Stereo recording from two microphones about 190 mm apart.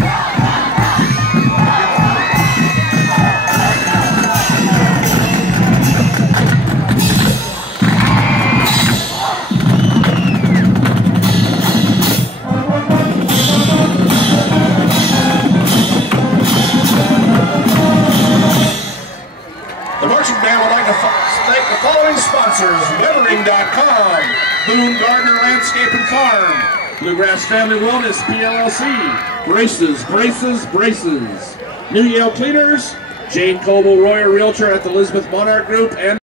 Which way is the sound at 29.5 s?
35° left (ahead or behind).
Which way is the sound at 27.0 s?
50° left (ahead or behind).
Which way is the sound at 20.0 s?
40° left (ahead or behind).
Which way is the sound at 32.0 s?
40° left (ahead or behind).